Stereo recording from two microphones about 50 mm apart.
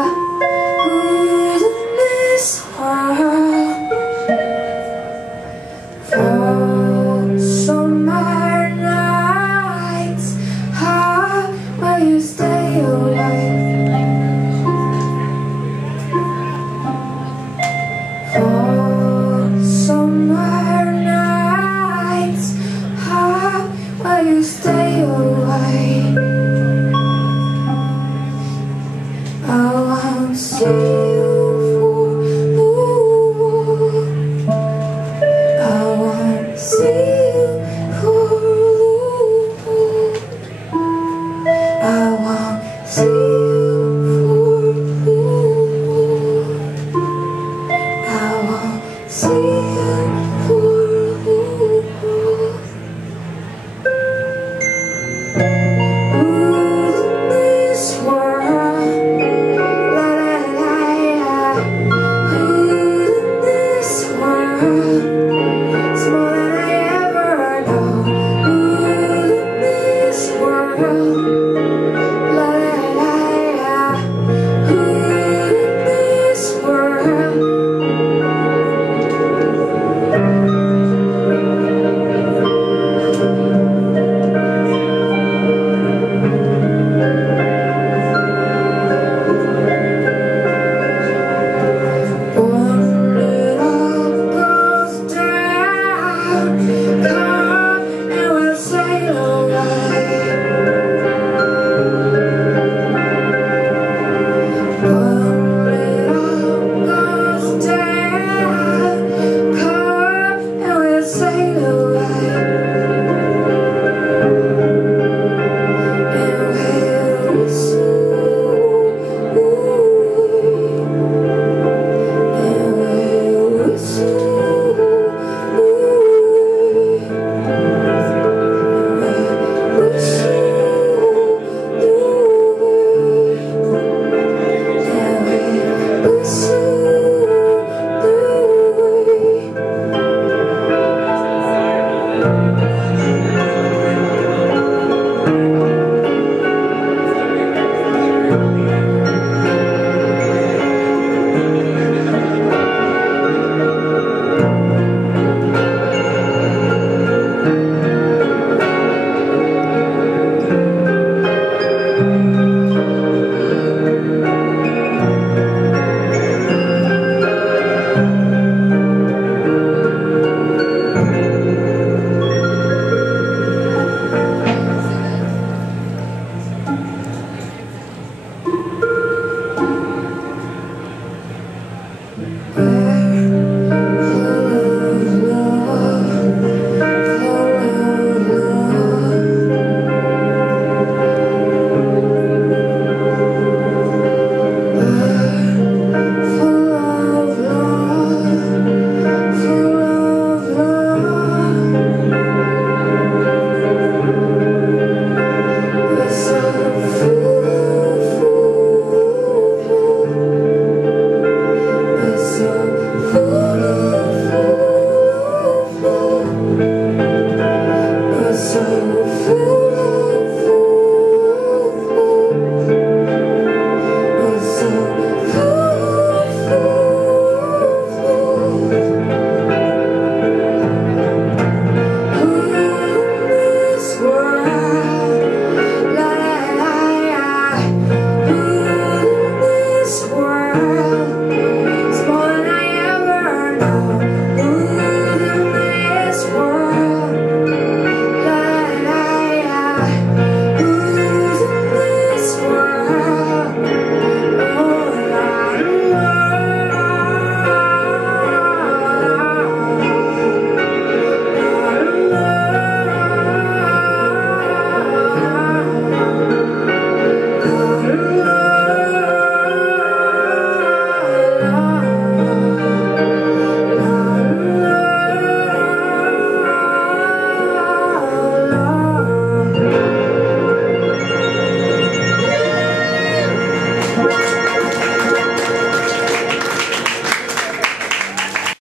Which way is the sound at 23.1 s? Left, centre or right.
Centre.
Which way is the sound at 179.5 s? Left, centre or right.
Centre.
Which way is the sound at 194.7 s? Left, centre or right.
Centre.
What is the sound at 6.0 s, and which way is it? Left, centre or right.
Music, centre.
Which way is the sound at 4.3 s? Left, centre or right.
Centre.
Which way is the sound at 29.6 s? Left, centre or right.
Centre.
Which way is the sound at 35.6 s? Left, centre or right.
Centre.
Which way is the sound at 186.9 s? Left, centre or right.
Centre.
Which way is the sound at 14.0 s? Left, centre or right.
Centre.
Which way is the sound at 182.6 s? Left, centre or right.
Centre.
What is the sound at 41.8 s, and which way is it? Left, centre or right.
Music, centre.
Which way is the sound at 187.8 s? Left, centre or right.
Centre.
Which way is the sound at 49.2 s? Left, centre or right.
Centre.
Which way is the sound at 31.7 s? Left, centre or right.
Centre.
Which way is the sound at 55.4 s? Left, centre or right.
Centre.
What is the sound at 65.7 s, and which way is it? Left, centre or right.
Music, centre.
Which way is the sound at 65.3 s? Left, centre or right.
Centre.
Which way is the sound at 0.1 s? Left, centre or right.
Centre.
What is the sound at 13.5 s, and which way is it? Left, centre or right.
Music, centre.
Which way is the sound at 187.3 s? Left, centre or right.
Left.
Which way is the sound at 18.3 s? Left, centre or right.
Centre.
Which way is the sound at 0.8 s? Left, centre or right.
Centre.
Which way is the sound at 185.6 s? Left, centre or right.
Centre.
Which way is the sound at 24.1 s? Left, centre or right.
Centre.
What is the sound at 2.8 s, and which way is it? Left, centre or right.
Music, left.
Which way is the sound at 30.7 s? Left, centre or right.
Centre.